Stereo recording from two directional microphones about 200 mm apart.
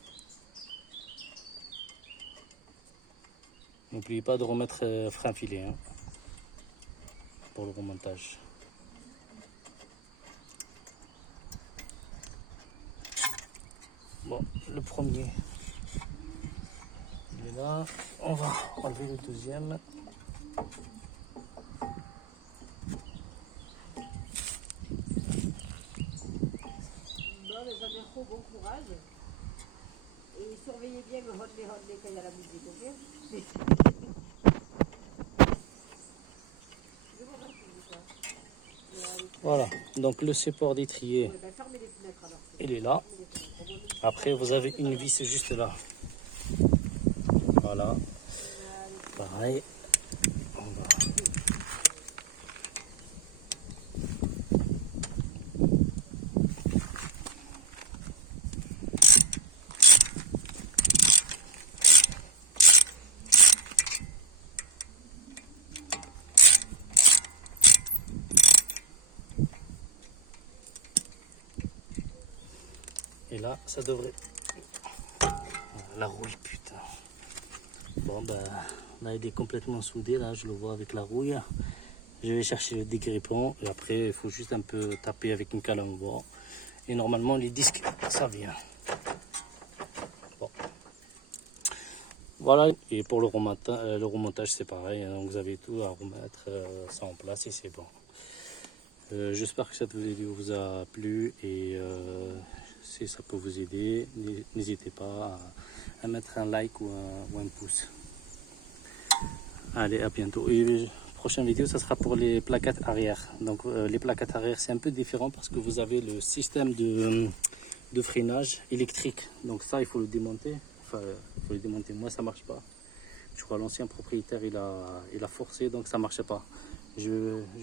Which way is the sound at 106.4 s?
15° left (ahead or behind).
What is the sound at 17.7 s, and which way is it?
Speech, 30° left (ahead or behind).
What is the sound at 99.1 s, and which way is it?
Speech, 25° left (ahead or behind).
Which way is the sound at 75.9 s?
35° left (ahead or behind).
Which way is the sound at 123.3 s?
15° left (ahead or behind).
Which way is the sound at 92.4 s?
25° left (ahead or behind).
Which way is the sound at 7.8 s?
40° left (ahead or behind).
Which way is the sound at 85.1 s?
50° left (ahead or behind).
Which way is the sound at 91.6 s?
35° left (ahead or behind).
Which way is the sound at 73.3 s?
45° left (ahead or behind).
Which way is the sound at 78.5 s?
30° left (ahead or behind).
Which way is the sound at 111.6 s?
15° left (ahead or behind).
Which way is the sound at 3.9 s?
40° left (ahead or behind).